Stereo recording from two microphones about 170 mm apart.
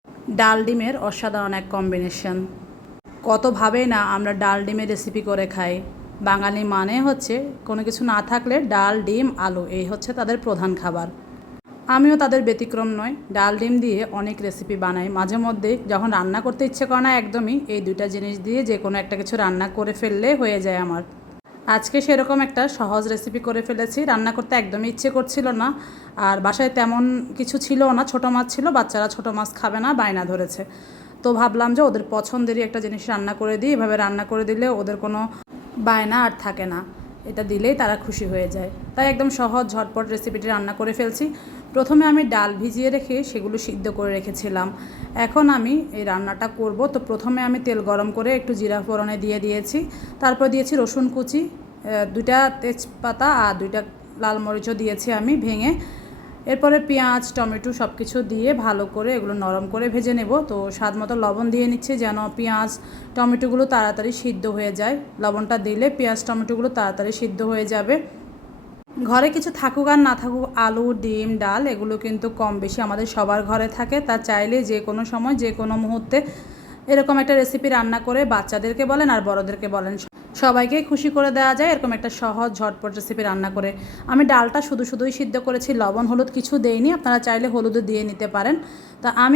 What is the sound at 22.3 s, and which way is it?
A woman's voice, 20° left (ahead or behind).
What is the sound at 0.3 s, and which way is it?
A woman's voice, 15° left (ahead or behind).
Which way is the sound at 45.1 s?
25° left (ahead or behind).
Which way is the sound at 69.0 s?
20° left (ahead or behind).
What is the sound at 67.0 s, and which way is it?
A woman's voice, 25° left (ahead or behind).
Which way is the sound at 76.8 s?
20° left (ahead or behind).